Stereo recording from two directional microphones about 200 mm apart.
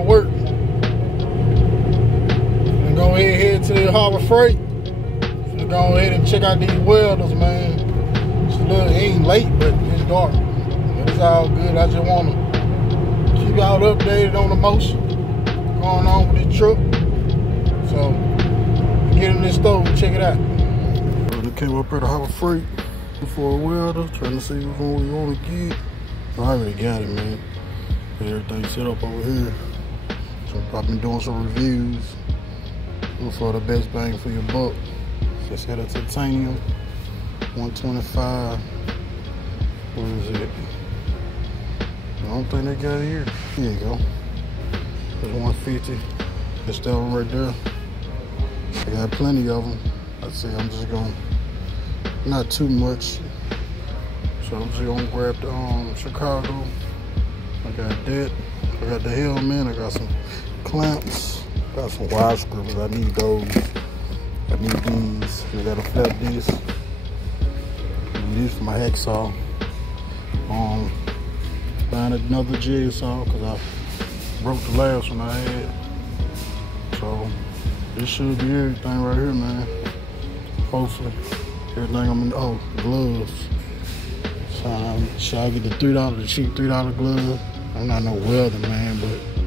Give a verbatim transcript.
Work. I'm gonna go ahead and head to the Harbor Freight. I'm gonna go ahead and check out these welders, man. It's a little, it ain't late, but it's dark. But it's all good. I just wanna keep y'all updated on the motion going on with this truck. So get in this store and check it out. We came up here to Harbor Freight for a welder, trying to see which one we want to get. I already got it, man. Got everything set up over here. So I've been doing some reviews. Look for the best bang for your buck. Just hit a titanium one twenty-five. Where is it? I don't think they got it here. Here you go. There's one fifty. It's that one right there. I got plenty of them. Let's see, I'm just going, not too much. So I'm just gonna grab the um, Chicago. I got that. I got the Hellman. I got some clamps. Got some wire strippers. I need those. I need these. I gotta flap this. I need this for my hacksaw. Um, buying another jigsaw because I broke the last one I had. So this should be everything right here, man. Hopefully, everything I'm in. Oh, gloves. So um, should I get the three dollar, the cheap three dollar glove? I'm not no welder, man, but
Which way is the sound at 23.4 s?
Centre (ahead or behind).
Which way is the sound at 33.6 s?
25° left (ahead or behind).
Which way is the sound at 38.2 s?
20° left (ahead or behind).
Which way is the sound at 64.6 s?
10° left (ahead or behind).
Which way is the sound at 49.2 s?
25° left (ahead or behind).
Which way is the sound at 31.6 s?
Centre (ahead or behind).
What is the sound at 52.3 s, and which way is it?
Speech, 15° left (ahead or behind).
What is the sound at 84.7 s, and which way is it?
Speech, 30° left (ahead or behind).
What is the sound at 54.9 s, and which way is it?
Speech, 5° right (ahead or behind).